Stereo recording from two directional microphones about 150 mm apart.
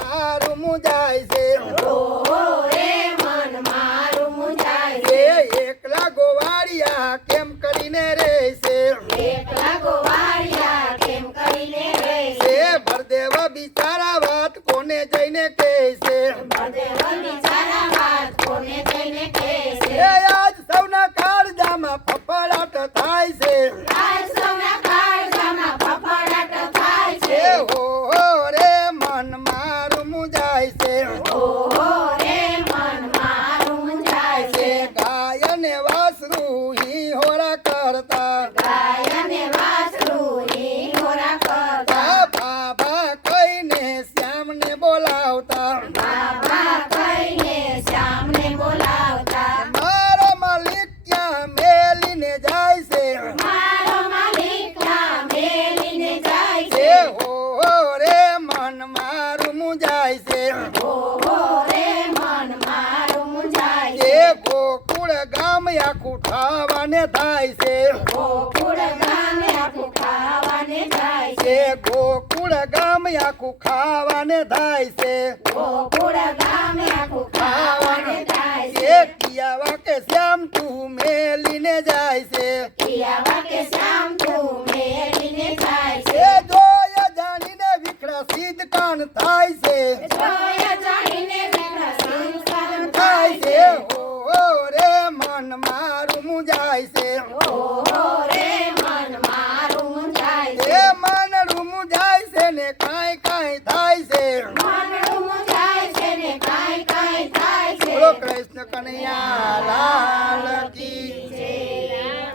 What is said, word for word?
મારું મુંજાય છે ઓહો રે મન મારું મુંજાય છે એકલા ગોવાળિયા કેમ કરીને રહેશે એકલા ગોવાળિયા કેમ કરીને રહેશે ભરદેવ બિચારા વાત કોને જઈને કહેશે ભરદેવ બિચારા વાત કોને જઈને કહેશે આજ સૌના કાળજામાં ફફડાટ થાય છે આજ સૌના કાળજામાં ફફડાટ થાય છે ઓહો રે મન મારું મુંજાય છે ઓહો રે મન મારું મુંજાય છે ગાય ને વાસરું હી હોરા કરતા ગાય ને વાસરું હી હોરા કરતા બાબા કહીને શ્યામને બોલાવતા બાબા કહીને શ્યામને બોલાવતા મારો માલિક ક્યાં મેલીને જાય છે મારો માલિક ક્યાં મેલીને જાય છે ઓહો રે મન મારું મુંજાય છે ઓહો રે મન મારું મુંજાય છે ગોકુળ ગામ આખું ઠાવાને થાય છે ગોકુળ ગામ આખું ખાવાને જાય છે ગોકુળ ગામ આખું ખાવાને થાય છે ગોકુળ ગામ આખું ખાવાને થાય છે કિયાવા કે શ્યામ તું મેલીને જાય છે કિયાવા કે શ્યામ તું મેલીને જાય છે જોય જાણીને વિખરા સિદ્ધ કાન થાય છે જોય જાણીને વિખરા સિદ્ધ કાન થાય છે ઓહો રે મન મારું મુંજાય છે ઓહો રે મન મારું મુંજાય છે મનડું મુંજાય છે ને કાંઈ કાંઈ થાય છે મનડું મુંજાય છે ને કાંઈ કાંઈ થાય છે કૃષ્ણ કનૈયા લાલ કી જય।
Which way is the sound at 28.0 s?
20° right (ahead or behind).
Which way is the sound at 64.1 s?
Centre (ahead or behind).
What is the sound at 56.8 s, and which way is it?
Hands, 5° right (ahead or behind).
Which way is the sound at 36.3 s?
20° right (ahead or behind).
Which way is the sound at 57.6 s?
5° right (ahead or behind).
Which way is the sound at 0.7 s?
25° left (ahead or behind).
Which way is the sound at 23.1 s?
15° right (ahead or behind).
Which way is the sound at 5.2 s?
10° left (ahead or behind).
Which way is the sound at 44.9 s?
35° right (ahead or behind).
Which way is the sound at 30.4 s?
20° right (ahead or behind).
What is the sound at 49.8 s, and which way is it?
Child singing, 20° right (ahead or behind).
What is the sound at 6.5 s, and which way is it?
Hands, 10° left (ahead or behind).